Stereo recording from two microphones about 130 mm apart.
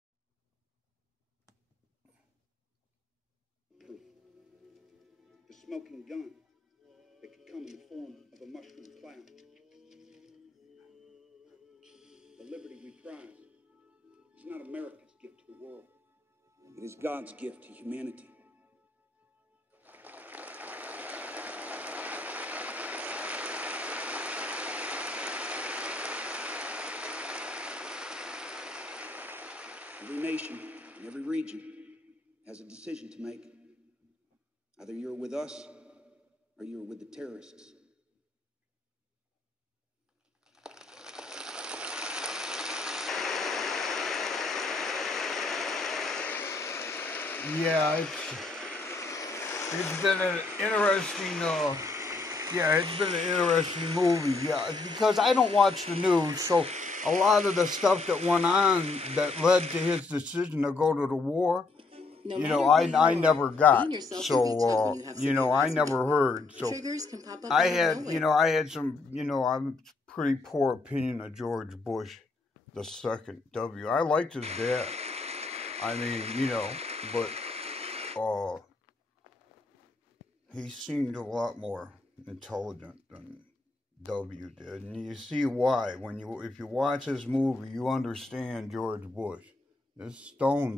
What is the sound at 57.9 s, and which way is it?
Speech, 55° right (ahead or behind).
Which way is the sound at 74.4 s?
55° right (ahead or behind).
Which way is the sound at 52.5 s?
25° right (ahead or behind).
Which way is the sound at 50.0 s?
10° left (ahead or behind).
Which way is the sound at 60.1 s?
10° right (ahead or behind).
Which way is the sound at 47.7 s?
15° left (ahead or behind).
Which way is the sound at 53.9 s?
25° right (ahead or behind).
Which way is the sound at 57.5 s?
75° right (ahead or behind).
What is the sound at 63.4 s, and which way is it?
Speech, 10° left (ahead or behind).